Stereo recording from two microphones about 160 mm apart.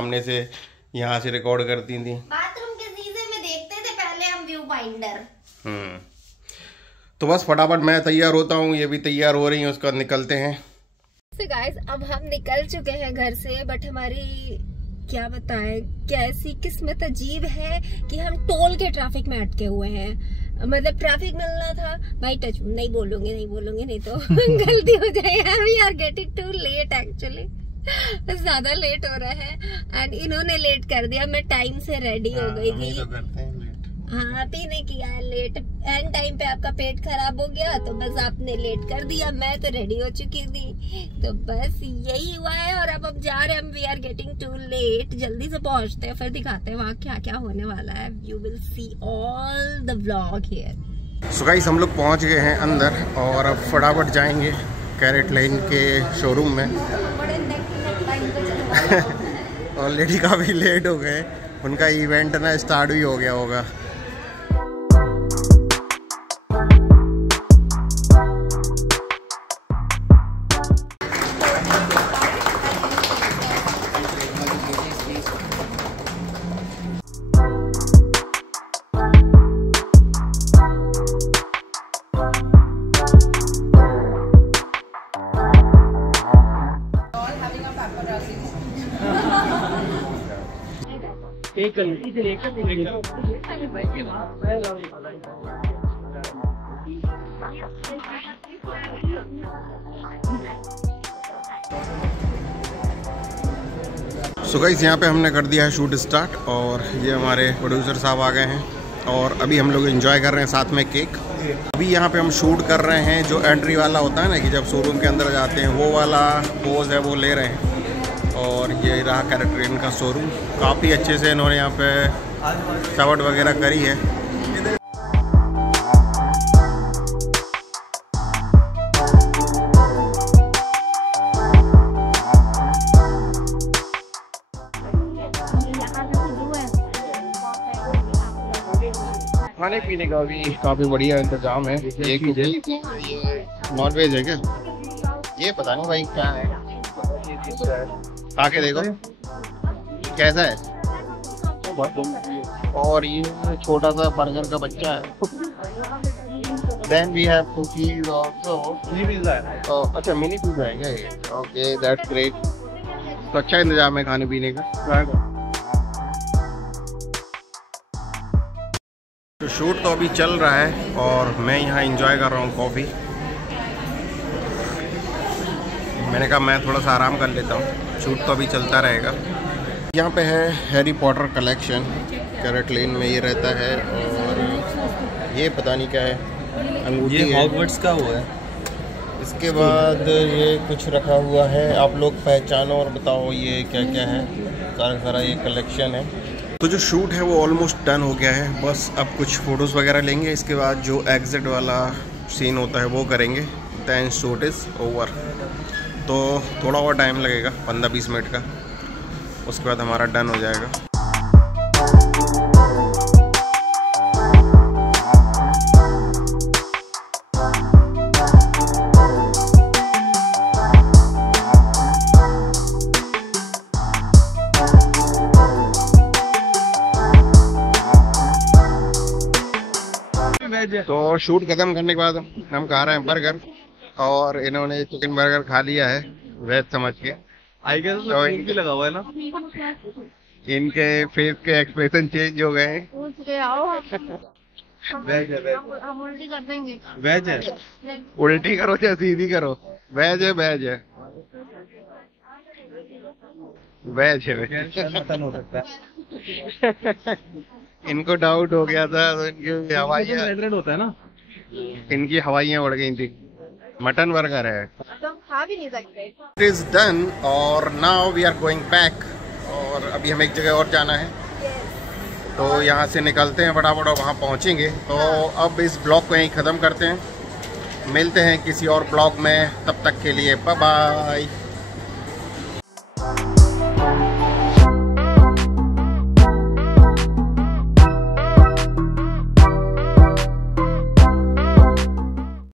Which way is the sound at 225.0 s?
Centre (ahead or behind).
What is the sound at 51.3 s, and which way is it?
A man's voice, 15° right (ahead or behind).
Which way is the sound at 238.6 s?
25° right (ahead or behind).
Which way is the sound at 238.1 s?
5° right (ahead or behind).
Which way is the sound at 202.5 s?
15° right (ahead or behind).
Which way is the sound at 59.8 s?
20° right (ahead or behind).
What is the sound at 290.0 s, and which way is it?
Music, centre (ahead or behind).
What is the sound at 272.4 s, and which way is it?
Speech, 10° right (ahead or behind).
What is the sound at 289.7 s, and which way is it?
Music, 15° right (ahead or behind).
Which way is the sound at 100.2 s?
Centre (ahead or behind).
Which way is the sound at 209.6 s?
10° right (ahead or behind).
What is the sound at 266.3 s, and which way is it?
A man's voice, centre (ahead or behind).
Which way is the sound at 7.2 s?
15° right (ahead or behind).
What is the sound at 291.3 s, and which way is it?
Music, 15° right (ahead or behind).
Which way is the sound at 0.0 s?
10° right (ahead or behind).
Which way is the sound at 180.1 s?
10° right (ahead or behind).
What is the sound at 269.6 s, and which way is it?
Vehicle, 10° right (ahead or behind).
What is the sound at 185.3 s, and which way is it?
Speech, 5° left (ahead or behind).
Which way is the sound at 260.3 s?
70° left (ahead or behind).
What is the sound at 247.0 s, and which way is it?
Speech, 90° right.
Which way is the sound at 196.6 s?
20° right (ahead or behind).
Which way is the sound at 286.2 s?
Centre (ahead or behind).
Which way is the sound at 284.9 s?
15° right (ahead or behind).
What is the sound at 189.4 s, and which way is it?
Speech, 5° left (ahead or behind).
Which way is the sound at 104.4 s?
20° right (ahead or behind).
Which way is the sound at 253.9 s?
5° right (ahead or behind).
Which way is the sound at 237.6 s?
20° right (ahead or behind).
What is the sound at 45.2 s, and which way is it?
Speech, 30° right (ahead or behind).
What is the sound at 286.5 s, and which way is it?
Music, 15° right (ahead or behind).